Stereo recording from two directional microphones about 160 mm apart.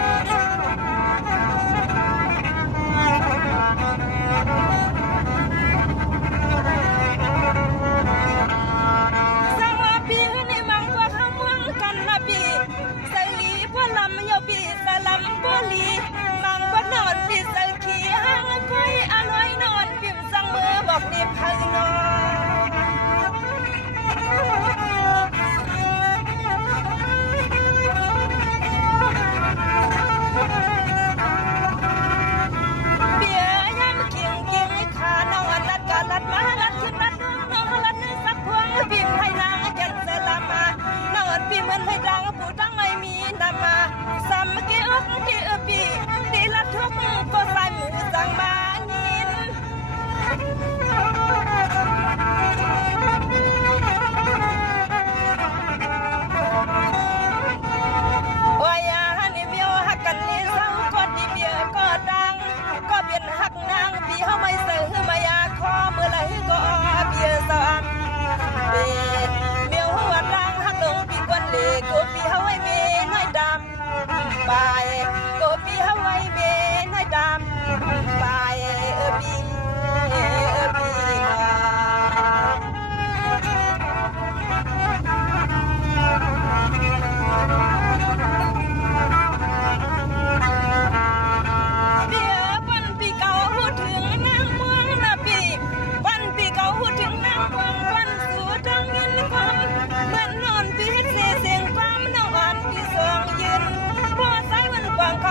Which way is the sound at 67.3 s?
20° right (ahead or behind).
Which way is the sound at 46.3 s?
20° right (ahead or behind).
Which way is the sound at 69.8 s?
25° right (ahead or behind).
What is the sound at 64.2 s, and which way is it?
Vehicle, 25° right (ahead or behind).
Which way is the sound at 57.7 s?
25° left (ahead or behind).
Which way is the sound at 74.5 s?
20° right (ahead or behind).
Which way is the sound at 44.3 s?
20° right (ahead or behind).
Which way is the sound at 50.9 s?
30° left (ahead or behind).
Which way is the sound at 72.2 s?
25° right (ahead or behind).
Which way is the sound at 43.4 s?
25° right (ahead or behind).